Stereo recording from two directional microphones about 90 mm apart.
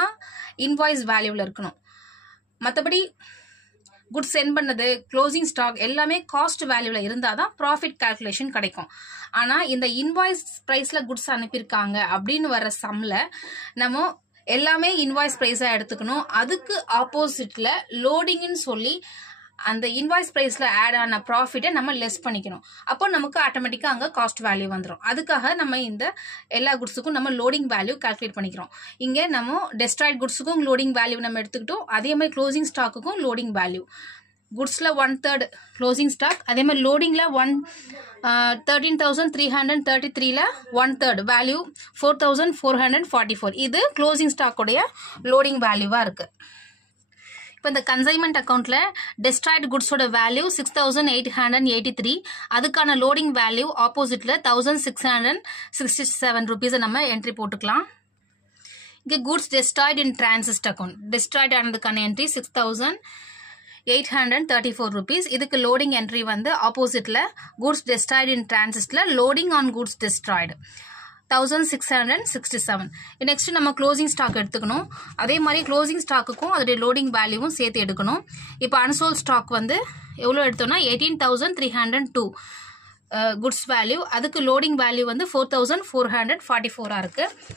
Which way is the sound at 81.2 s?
60° left (ahead or behind).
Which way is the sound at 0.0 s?
40° left (ahead or behind).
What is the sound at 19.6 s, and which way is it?
A woman's voice, 30° left (ahead or behind).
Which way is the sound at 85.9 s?
40° left (ahead or behind).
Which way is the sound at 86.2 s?
25° left (ahead or behind).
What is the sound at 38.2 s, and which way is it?
Speech, 90° left.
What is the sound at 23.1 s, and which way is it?
A woman's voice, 25° left (ahead or behind).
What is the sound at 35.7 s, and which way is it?
Speech, 75° left (ahead or behind).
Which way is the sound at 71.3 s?
45° left (ahead or behind).